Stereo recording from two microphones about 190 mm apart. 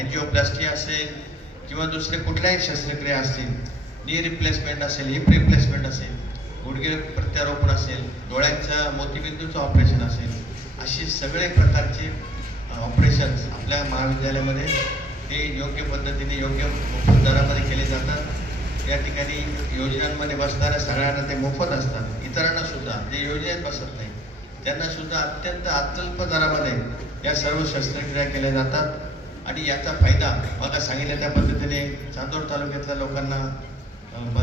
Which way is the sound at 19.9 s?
35° left (ahead or behind).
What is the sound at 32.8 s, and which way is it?
A man's voice, 35° left (ahead or behind).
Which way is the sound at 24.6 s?
35° left (ahead or behind).